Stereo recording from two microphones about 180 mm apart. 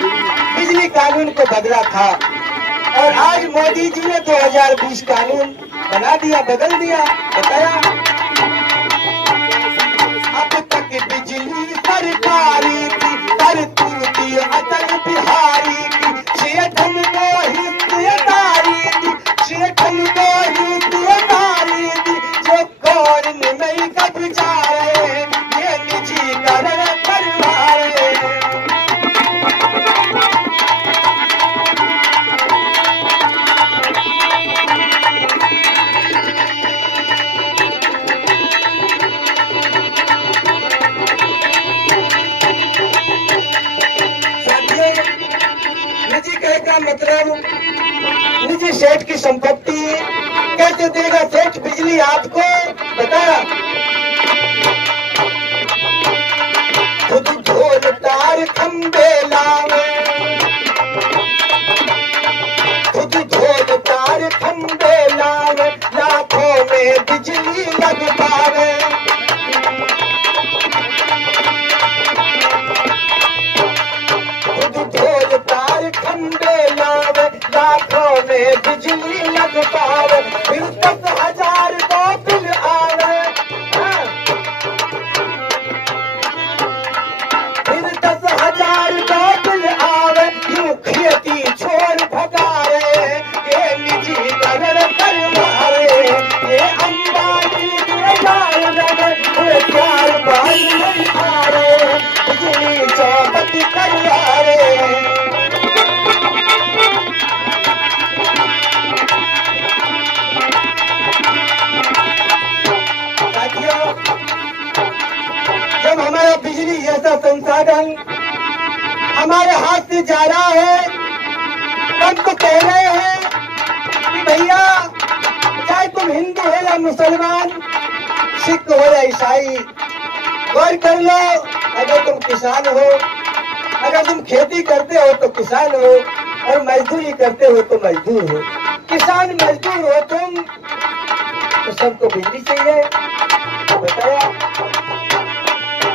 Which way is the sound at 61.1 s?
30° right (ahead or behind).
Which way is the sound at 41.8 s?
45° left (ahead or behind).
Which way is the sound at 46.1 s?
65° left (ahead or behind).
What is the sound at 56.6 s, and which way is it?
Music, 20° right (ahead or behind).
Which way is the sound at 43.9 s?
50° left (ahead or behind).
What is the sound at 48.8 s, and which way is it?
Speech, centre (ahead or behind).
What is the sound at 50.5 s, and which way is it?
Speech, centre (ahead or behind).